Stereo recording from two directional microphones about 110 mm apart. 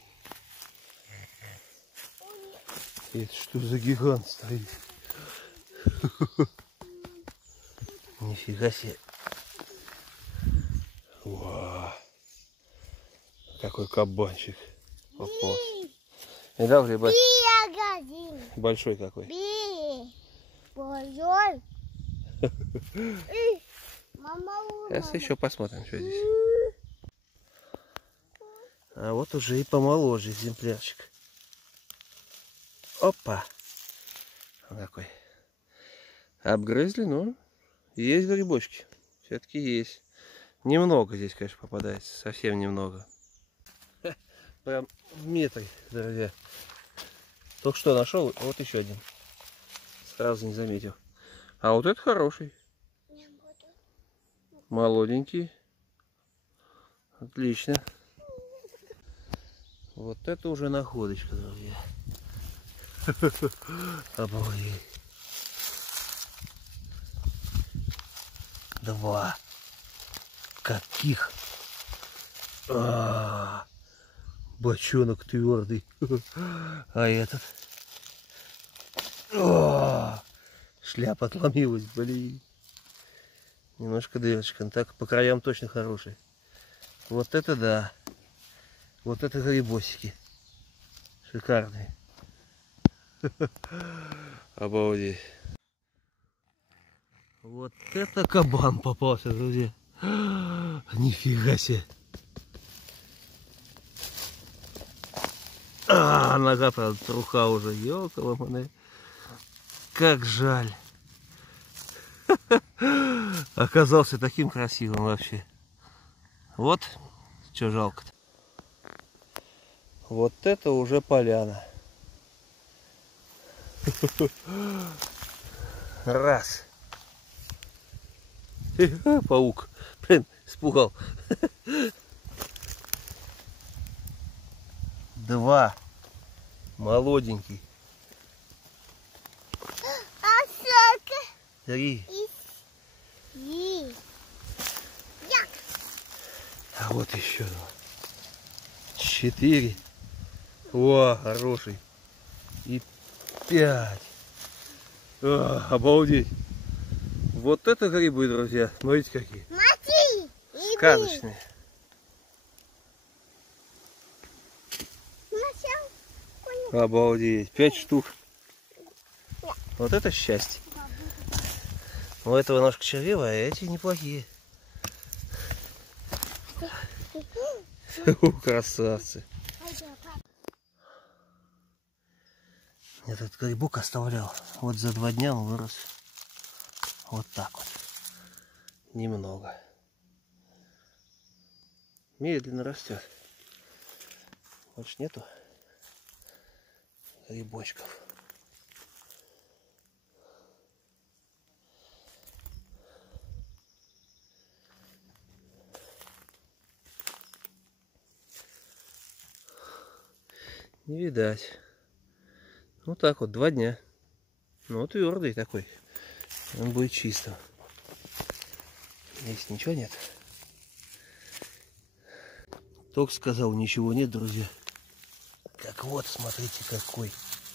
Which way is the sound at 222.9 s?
70° left (ahead or behind).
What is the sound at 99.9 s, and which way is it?
Speech, 45° left (ahead or behind).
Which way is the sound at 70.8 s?
10° left (ahead or behind).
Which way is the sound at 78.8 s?
5° left (ahead or behind).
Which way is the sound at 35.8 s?
15° left (ahead or behind).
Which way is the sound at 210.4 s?
20° left (ahead or behind).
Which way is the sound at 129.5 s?
15° left (ahead or behind).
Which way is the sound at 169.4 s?
35° left (ahead or behind).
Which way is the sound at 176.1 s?
20° left (ahead or behind).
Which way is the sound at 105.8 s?
30° left (ahead or behind).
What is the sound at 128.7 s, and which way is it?
Speech, 30° left (ahead or behind).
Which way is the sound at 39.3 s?
5° left (ahead or behind).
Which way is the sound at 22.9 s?
40° left (ahead or behind).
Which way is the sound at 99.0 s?
85° left.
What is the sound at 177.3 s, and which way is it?
Sniff, 30° left (ahead or behind).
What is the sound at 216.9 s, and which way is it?
Speech, 25° left (ahead or behind).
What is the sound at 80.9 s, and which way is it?
Speech, 30° left (ahead or behind).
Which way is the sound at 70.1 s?
20° left (ahead or behind).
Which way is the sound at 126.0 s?
10° left (ahead or behind).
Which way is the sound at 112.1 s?
25° left (ahead or behind).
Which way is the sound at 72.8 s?
30° left (ahead or behind).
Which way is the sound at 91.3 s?
25° left (ahead or behind).